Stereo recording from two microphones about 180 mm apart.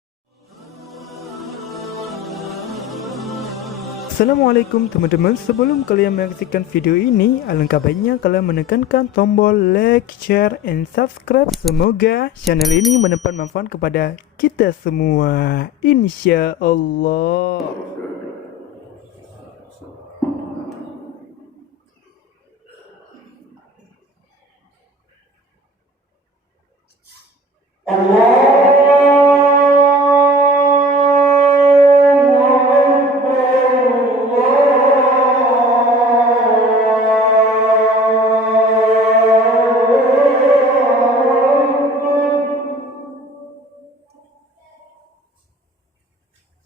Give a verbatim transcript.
Assalamualaikum teman-teman, sebelum kalian menyaksikan video ini, alangkah baiknya kalian menekankan tombol like, share, and subscribe. Semoga channel ini mendapat manfaat kepada kita semua, insya Allah. Allah.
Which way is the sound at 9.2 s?
55° left (ahead or behind).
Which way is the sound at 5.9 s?
55° left (ahead or behind).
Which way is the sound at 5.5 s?
70° left (ahead or behind).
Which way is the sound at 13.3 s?
65° left (ahead or behind).